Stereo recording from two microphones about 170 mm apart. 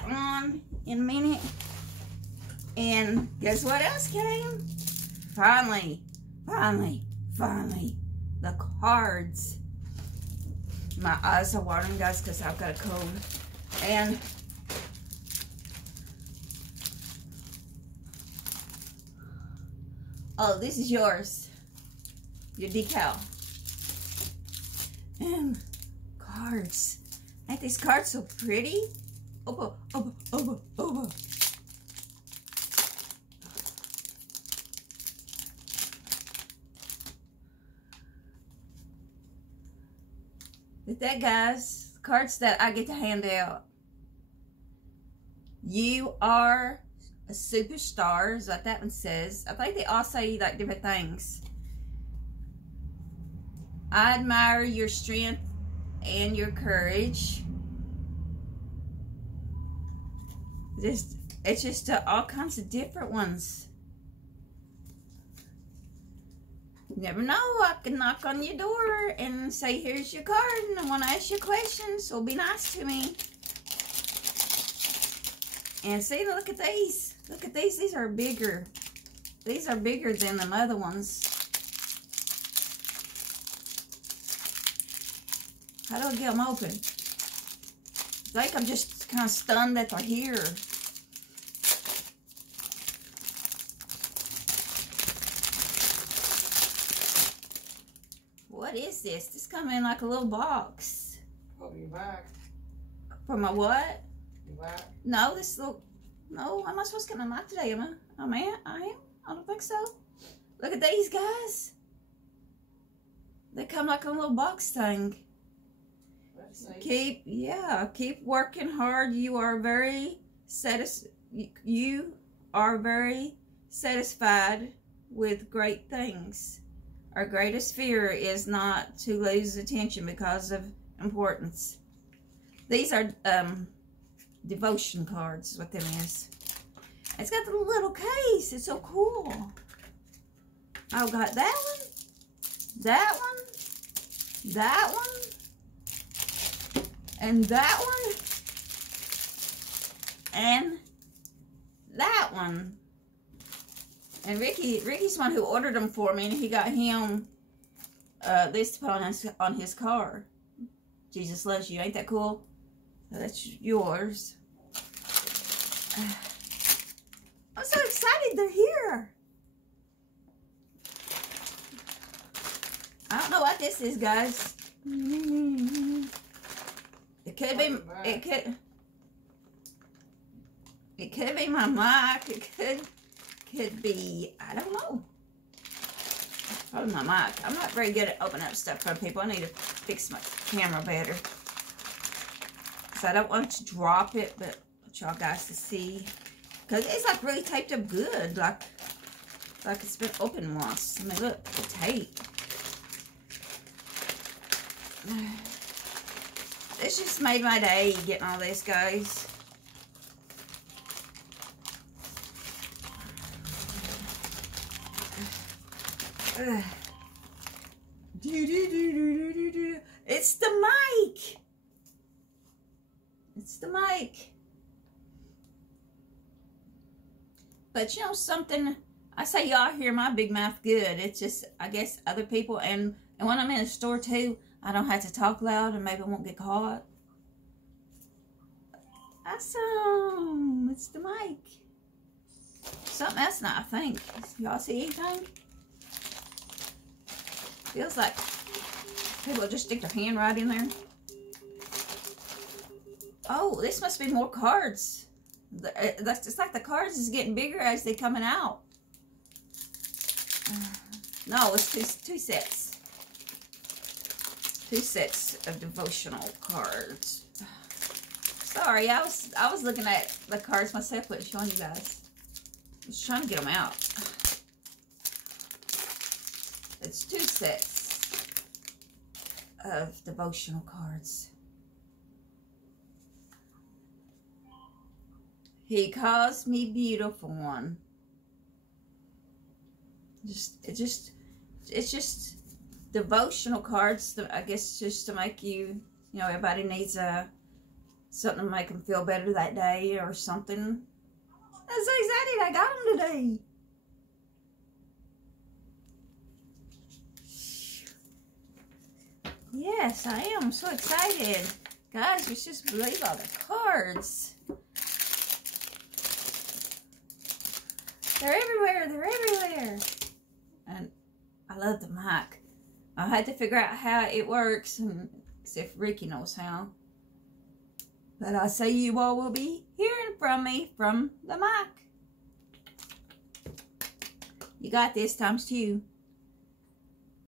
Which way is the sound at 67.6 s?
15° right (ahead or behind).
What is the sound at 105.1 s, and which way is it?
A woman's voice, 20° right (ahead or behind).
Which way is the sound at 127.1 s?
15° right (ahead or behind).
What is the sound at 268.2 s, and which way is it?
Speech, 15° right (ahead or behind).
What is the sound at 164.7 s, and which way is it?
Crumpling, 30° left (ahead or behind).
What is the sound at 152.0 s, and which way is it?
Speech, 20° right (ahead or behind).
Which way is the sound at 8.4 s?
15° right (ahead or behind).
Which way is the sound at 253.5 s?
20° right (ahead or behind).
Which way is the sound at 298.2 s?
25° right (ahead or behind).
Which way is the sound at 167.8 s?
15° right (ahead or behind).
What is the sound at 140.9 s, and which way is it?
Speech, 15° right (ahead or behind).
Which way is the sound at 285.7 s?
20° right (ahead or behind).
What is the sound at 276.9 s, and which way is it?
Crumpling, 15° right (ahead or behind).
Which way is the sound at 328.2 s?
15° right (ahead or behind).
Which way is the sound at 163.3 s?
15° right (ahead or behind).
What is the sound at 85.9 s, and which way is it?
Speech, 15° right (ahead or behind).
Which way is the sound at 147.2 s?
20° right (ahead or behind).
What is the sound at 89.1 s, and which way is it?
A woman's voice, 20° right (ahead or behind).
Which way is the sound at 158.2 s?
25° right (ahead or behind).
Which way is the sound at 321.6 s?
20° right (ahead or behind).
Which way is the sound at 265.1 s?
25° left (ahead or behind).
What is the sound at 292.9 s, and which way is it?
Speech, 20° right (ahead or behind).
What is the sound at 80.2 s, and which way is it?
A woman's voice, 25° right (ahead or behind).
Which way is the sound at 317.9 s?
50° left (ahead or behind).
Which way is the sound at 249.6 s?
20° right (ahead or behind).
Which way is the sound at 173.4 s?
20° right (ahead or behind).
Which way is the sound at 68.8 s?
15° right (ahead or behind).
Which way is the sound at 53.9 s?
20° right (ahead or behind).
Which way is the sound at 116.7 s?
15° right (ahead or behind).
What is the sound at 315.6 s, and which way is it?
Crumpling, 35° left (ahead or behind).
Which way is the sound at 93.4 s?
5° right (ahead or behind).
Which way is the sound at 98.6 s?
20° right (ahead or behind).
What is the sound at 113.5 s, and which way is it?
A woman's voice, 20° right (ahead or behind).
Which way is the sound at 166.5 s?
55° left (ahead or behind).